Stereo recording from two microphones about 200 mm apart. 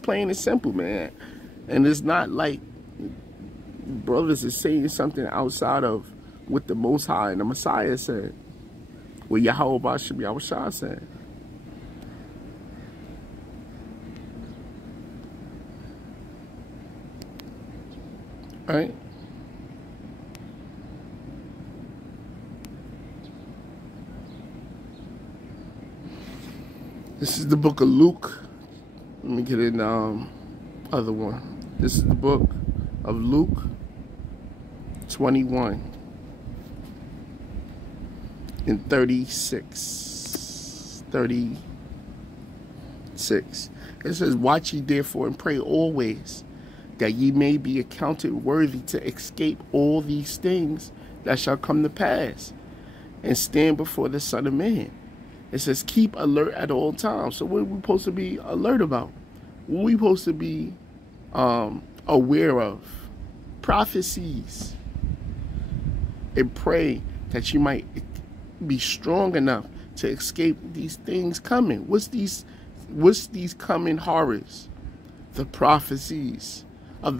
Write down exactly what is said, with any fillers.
Plain and simple, man. And it's not like brothers is saying something outside of what the Most High and the Messiah said, what Yahweh Bashim Yahushua said. Right? This is the book of Luke. Let me get in the um, other one. This is the book of Luke twenty-one and thirty-six. thirty-six. It says, "Watch ye therefore and pray always, that ye may be accounted worthy to escape all these things that shall come to pass, and stand before the Son of Man." It says, keep alert at all times. So what are we supposed to be alert about? What are we supposed to be um, aware of? Prophecies. And pray that you might be strong enough to escape these things coming. What's these, what's these coming horrors? The prophecies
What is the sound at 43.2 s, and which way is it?
Speech, centre (ahead or behind).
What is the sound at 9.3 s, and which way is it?
Speech, 10° right (ahead or behind).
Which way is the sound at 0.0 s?
Centre (ahead or behind).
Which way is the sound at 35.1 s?
5° right (ahead or behind).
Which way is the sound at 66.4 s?
Centre (ahead or behind).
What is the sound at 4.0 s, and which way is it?
Speech, 10° right (ahead or behind).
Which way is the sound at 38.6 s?
Centre (ahead or behind).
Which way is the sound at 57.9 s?
5° left (ahead or behind).